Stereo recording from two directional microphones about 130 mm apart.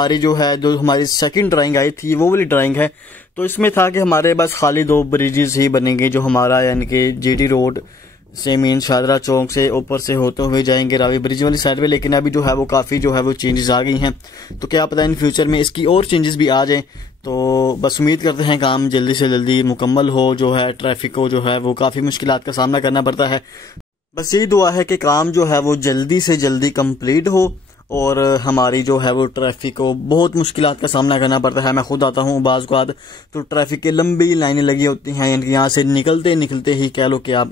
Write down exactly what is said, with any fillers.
हमारी जो है जो हमारी सेकंड ड्राइंग आई थी वो वाली ड्राइंग है। तो इसमें था कि हमारे बस खाली दो ब्रिजेस ही बनेंगे, जो हमारा यानी कि जीटी रोड से मीन शादरा चौक से ऊपर से होते हुए जाएंगे रावी ब्रिज वाली साइड पे। लेकिन अभी जो है वो काफ़ी जो है वो चेंजेस आ गई हैं, तो क्या पता इन फ्यूचर में इसकी और चेंजेस भी आ जाएं। तो बस उम्मीद करते हैं काम जल्दी से जल्दी मुकम्मल हो। जो है ट्रैफिक को जो है वो काफ़ी मुश्किलात का सामना करना पड़ता है। बस यही दुआ है कि काम जो है वो जल्दी से जल्दी कंप्लीट हो और हमारी जो है वो ट्रैफिक को बहुत मुश्किलात का सामना करना पड़ता है। मैं खुद आता हूँ बाज़ औक़ात तो ट्रैफिक की लंबी लाइनें लगी होती हैं, यानी कि यहाँ से निकलते निकलते ही कह लो कि आप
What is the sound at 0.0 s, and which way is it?
Speech, 30° left (ahead or behind).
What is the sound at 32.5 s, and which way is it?
Speech, 45° left (ahead or behind).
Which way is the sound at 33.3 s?
30° left (ahead or behind).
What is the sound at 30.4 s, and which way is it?
Speech, 50° left (ahead or behind).